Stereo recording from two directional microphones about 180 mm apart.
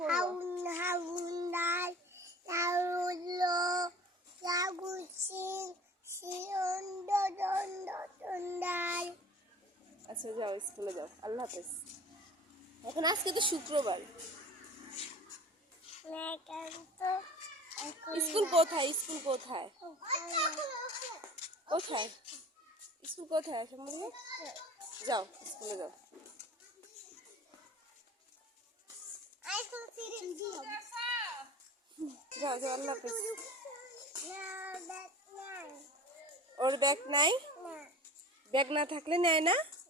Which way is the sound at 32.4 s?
25° right (ahead or behind).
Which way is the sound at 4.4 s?
20° right (ahead or behind).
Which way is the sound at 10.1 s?
25° right (ahead or behind).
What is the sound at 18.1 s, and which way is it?
A child's voice, 30° right (ahead or behind).